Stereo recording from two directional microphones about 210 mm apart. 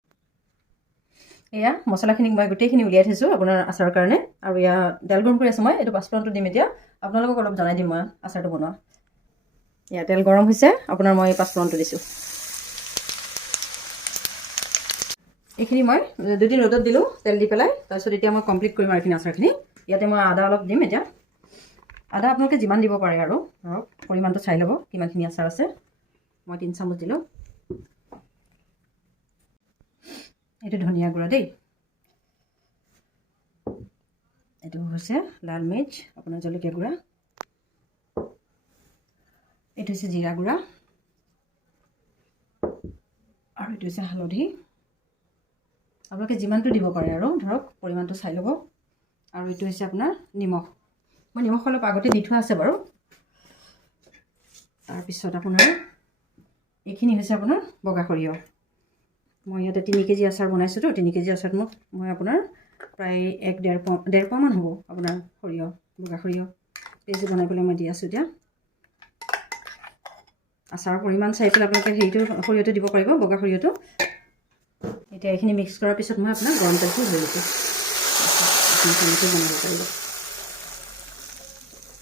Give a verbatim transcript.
এয়া মছলাখিনি মই গোটেইখিনি উলিয়াই থৈছোঁ আপোনাৰ আচাৰৰ কাৰণে আৰু এয়া তেল গৰম কৰি আছোঁ মই এইটো পাঁচফোৰণটো দিম এতিয়া আপোনালোকক অলপ জনাই দিম মই আচাৰটো বনোৱা এয়া তেল গৰম হৈছে আপোনাৰ মই পাঁচফোৰণটো দিছোঁ এইখিনি মই দুদিন ৰ'দত দিলোঁ তেল দি পেলাই তাৰপিছত এতিয়া মই কমপ্লিট কৰিম আৰু এইখিনি আচাৰখিনি ইয়াতে মই আদা অলপ দিম এতিয়া আদা আপোনালোকে যিমান দিব পাৰে আৰু ধৰক পৰিমাণটো চাই ল'ব কিমানখিনি আচাৰ আছে মই তিনি চামুচ দিলোঁ এইটো ধনিয়া গুড়া দেই এইটো হৈছে লাল মিৰ্চ আপোনাৰ জলকীয়া গুড়া এইটো হৈছে জিৰা গুড়া আৰু এইটো হৈছে হালধি আপোনালোকে যিমানটো দিব পাৰে আৰু ধৰক পৰিমাণটো চাই ল'ব আৰু এইটো হৈছে আপোনাৰ নিমখ মই নিমখ অলপ আগতে দি থোৱা আছে বাৰু তাৰপিছত আপোনাৰ এইখিনি হৈছে আপোনাৰ বগা সৰিয়হ মই ইয়াতে তিনি কেজি আচাৰ বনাইছোঁতো তিনি কেজি আচাৰত মোক মই আপোনাৰ প্ৰায় এক ডেৰ পোৱা ডেৰ পোৱামান হ'ব আপোনাৰ সৰিয়হ বগা সৰিয়হ পেজি বনাই পেলাই মই দি আছোঁ এতিয়া আচাৰৰ পৰিমাণ চাই পেলাই আপোনালোকে সেইটো সৰিয়হটো দিব পাৰিব বগা সৰিয়হটো এতিয়া এইখিনি মিক্স কৰাৰ পিছত মই আপোনাৰ গৰম তেলটো লৈ লৈছোঁ বনাব পাৰিব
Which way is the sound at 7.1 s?
20° left (ahead or behind).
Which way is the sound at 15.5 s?
45° left (ahead or behind).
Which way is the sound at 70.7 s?
45° left (ahead or behind).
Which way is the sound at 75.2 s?
35° left (ahead or behind).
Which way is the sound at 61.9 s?
50° left (ahead or behind).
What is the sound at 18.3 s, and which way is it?
Speech, 40° left (ahead or behind).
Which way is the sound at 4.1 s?
55° left (ahead or behind).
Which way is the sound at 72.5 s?
45° left (ahead or behind).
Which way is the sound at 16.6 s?
20° left (ahead or behind).